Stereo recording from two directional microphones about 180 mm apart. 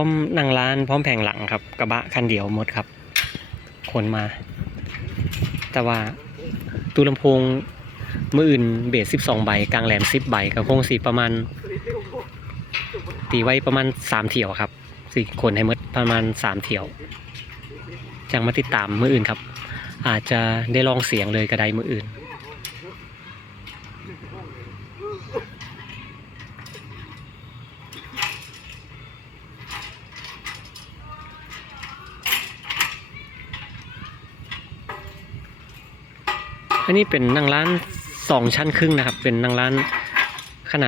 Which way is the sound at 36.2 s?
5° right (ahead or behind).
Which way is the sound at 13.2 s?
25° right (ahead or behind).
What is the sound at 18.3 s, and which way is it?
Speech, 25° right (ahead or behind).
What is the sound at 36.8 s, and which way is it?
Speech, 25° right (ahead or behind).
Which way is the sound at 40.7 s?
25° right (ahead or behind).